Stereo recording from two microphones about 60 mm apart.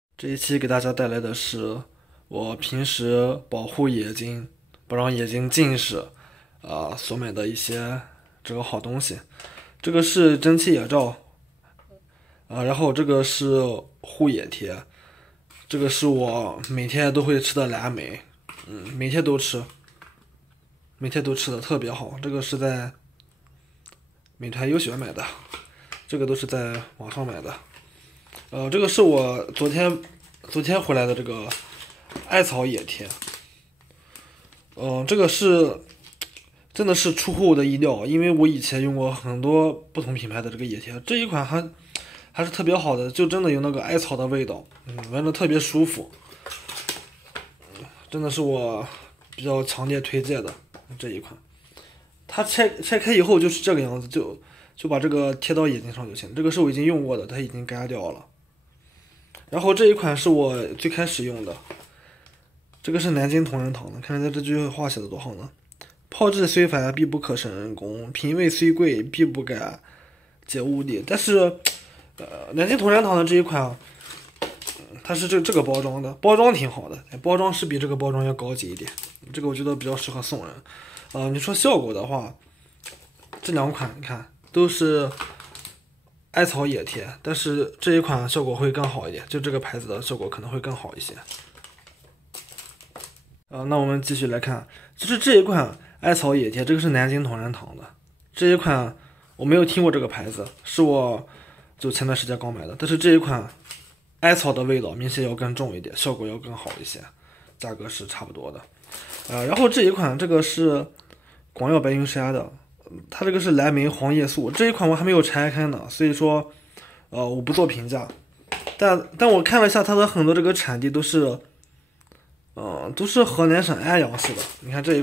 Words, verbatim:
这一期给大家带来的是我平时保护眼睛，不让眼睛近视啊、呃、所买的一些这个好东西。这个是蒸汽眼罩啊，然后这个是护眼贴，这个是我每天都会吃的蓝莓，嗯，每天都吃，每天都吃的特别好。这个是在美团优选买的，这个都是在网上买的。呃，这个是我昨天昨天回来的这个艾草眼贴，嗯、呃，这个是真的是出乎我的意料，因为我以前用过很多不同品牌的这个眼贴，这一款还还是特别好的，就真的有那个艾草的味道，嗯，闻着特别舒服，真的是我比较强烈推荐的这一款。它拆拆开以后就是这个样子，就就把这个贴到眼睛上就行。这个是我已经用过的，它已经干掉了。然后这一款是我最开始用的，这个是南京同仁堂的，看人家这句话写的多好呢。炮制虽繁，必不可省人工；品味虽贵，必不敢解物力。但是，呃，南京同仁堂的这一款，它是这这个包装的，包装挺好的，包装是比这个包装要高级一点。这个我觉得比较适合送人。呃，你说效果的话，这两款你看都是艾草眼贴，但是这一款效果会更好一点，就这个牌子的效果可能会更好一些。呃，那我们继续来看，其实这一款艾草眼贴，这个是南京同仁堂的，这一款我没有听过这个牌子，是我就前段时间刚买的，但是这一款艾草的味道明显要更重一点，效果要更好一些，价格是差不多的。呃，然后这一款这个是广药白云山的，它这个是蓝莓黄叶素，这一款我还没有拆开呢，所以说呃我不做评价，但但我看了一下它的很多这个产地都是呃都是河南省安阳市的，你看这一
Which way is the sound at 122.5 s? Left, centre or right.
Left.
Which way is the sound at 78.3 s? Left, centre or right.
Centre.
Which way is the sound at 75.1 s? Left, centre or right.
Centre.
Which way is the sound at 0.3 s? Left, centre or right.
Left.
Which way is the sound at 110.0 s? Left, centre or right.
Left.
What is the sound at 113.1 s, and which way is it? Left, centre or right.
Speech, left.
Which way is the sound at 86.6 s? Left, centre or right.
Left.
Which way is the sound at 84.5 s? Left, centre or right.
Left.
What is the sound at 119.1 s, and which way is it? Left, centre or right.
Speech, left.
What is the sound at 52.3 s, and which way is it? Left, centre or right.
Speech, left.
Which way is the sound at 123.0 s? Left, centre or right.
Left.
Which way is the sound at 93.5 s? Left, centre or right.
Left.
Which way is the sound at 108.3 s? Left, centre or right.
Left.